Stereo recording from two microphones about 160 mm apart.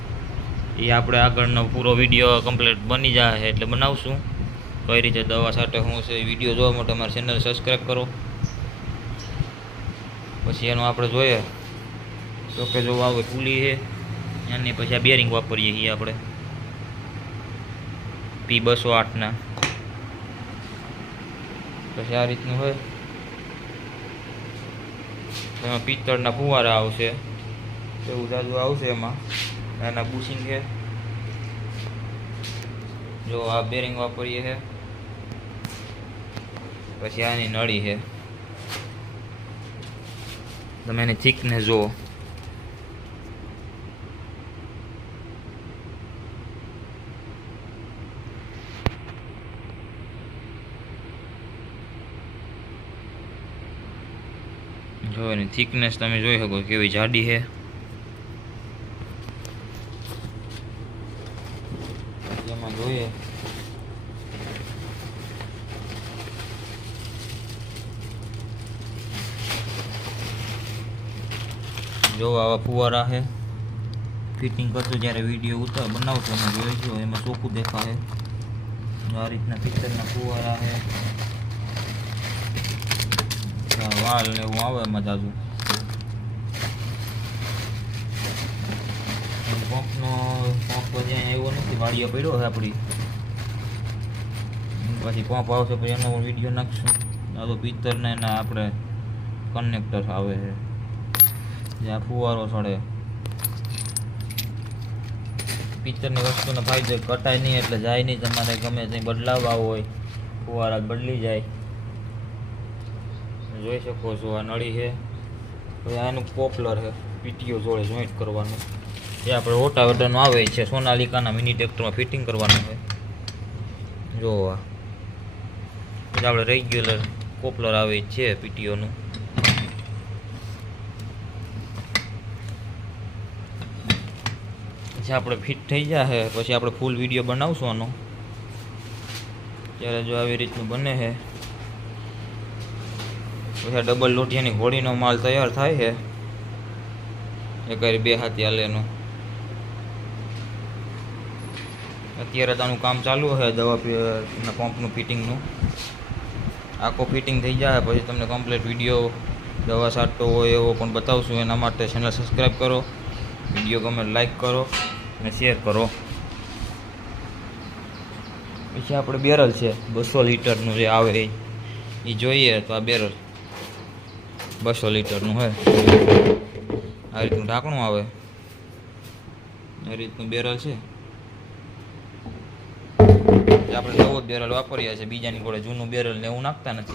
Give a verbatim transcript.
એ આપણે આગળનો પૂરો વિડીયો કમ્પ્લીટ બની જાય એટલે બનાવશું. કઈ રીતે દવા સાથે શું છે એ વિડીયો જોવા માટે અમારી ચેનલ સબસ્ક્રાઈબ કરો. પછી એનું આપણે જોઈએ તો કે જો આવે પુલી છે એની પછી આ બેરિંગ વાપરીએ છીએ આપણે પી બસો આઠના. પછી આ રીતનું હોય એમાં પિત્તળના ફુવારા આવશે એવું જાજુ આવશે. એમાં એના બુશિંગ છે જો આ બેરિંગ વાપરીએ છે. પછી આની નળી છે તમે એની થિકનેસ જુઓ. જો એની થિકનેસ તમે જોઈ શકો કેવી જાડી છે. એમાં જોઈએ જો આવા ફુવારા છે ફિટિંગ કરતો જ્યારે વિડીયો ઉતાર બનાવતો અમે જોઈજો એમાં ચોખ્ખું દેખાય. આ રીતના પિત્તળના ફુવારા છે. વાલ ને એવું આવે એમાં જાજુ. પંપનો પંપ પછી આવ્યો નથી વાડિયા પડ્યો છે આપણી. પછી પંપ આવશે પછી એનો વિડીયો નાખશું. આ તો પિત્તળને એના આપણે કનેક્ટર આવે છે જ્યાં ફુવારો ચડે. પિત્તળની વસ્તુનો ફાયદો કટાય નહીં એટલે જાય નહીં. તમારે ગમે ત્યાં બદલાવવા હોય ફુવારા બદલી જાય. જોઈ શકો છો આ નળી છે. પછી આનું પોપલર છે પીટીઓ જોડે જોઈન્ટ કરવાનું. એ આપણે રોટાવેટરનું આવે છે સોનાલિકાના મિની ટ્રેક્ટરમાં ફિટિંગ કરવાનું છે. જો આ આપણે રેગ્યુલર પોપલર આવે છે પીટીઓનું. પછી આપણે ફિટ થઈ જાય પછી આપણે ફૂલ વિડીયો બનાવશું આનો. ત્યારે જો આવી રીતનું બને છે પછી ડબલ લોટિયાની હોળીનો માલ તૈયાર થાય છે. એક બે હાથી હાલેનો અત્યારે તો આનું કામ ચાલુ છે દવા પંપનું ફિટિંગનું. આખો ફિટિંગ થઈ જાય પછી તમને કમ્પ્લીટ વિડીયો દવા છાંટતો હોય એવો પણ બતાવશું. એના માટે ચેનલ સબસ્ક્રાઈબ કરો, વિડીયો ગમે લાઈક કરો અને શેર કરો. પછી આપણે બેરલ છે બસો લીટરનું જે આવે એ જોઈએ તો આ બેરલ બસો લીટરનું હોય. આ રીતનું ઢાંકણું આવે. આ રીતનું બેરલ છે. આપણે નવો બેરલ વાપરીએ છીએ બીજાની જોડે જૂનું બેરલ ને એવું નાખતા નથી.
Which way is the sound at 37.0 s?
15° left (ahead or behind).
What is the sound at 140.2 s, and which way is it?
Speech, 10° left (ahead or behind).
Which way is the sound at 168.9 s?
10° left (ahead or behind).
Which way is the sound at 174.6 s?
Centre (ahead or behind).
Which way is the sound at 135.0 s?
5° left (ahead or behind).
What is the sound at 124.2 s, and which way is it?
Speech, 25° left (ahead or behind).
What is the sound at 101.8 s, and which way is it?
Speech, 5° right (ahead or behind).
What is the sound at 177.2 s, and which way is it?
Speech, centre (ahead or behind).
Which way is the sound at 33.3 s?
Centre (ahead or behind).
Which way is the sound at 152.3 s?
10° left (ahead or behind).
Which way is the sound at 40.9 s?
20° left (ahead or behind).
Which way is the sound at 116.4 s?
Centre (ahead or behind).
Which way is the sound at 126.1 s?
15° left (ahead or behind).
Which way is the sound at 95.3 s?
15° right (ahead or behind).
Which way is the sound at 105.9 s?
10° right (ahead or behind).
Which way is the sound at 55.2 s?
5° left (ahead or behind).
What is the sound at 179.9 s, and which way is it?
Speech, 5° right (ahead or behind).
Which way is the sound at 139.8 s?
5° left (ahead or behind).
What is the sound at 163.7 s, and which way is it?
Speech, 10° left (ahead or behind).